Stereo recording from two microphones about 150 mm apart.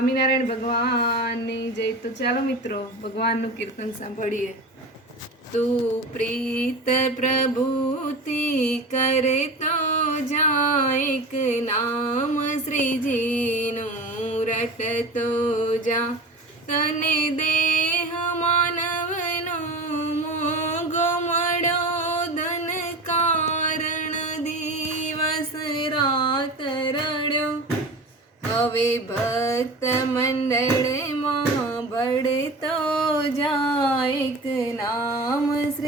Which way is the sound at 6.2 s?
10° left (ahead or behind).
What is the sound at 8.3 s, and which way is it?
Mantra, 55° left (ahead or behind).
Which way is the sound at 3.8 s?
60° left (ahead or behind).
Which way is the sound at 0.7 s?
90° left.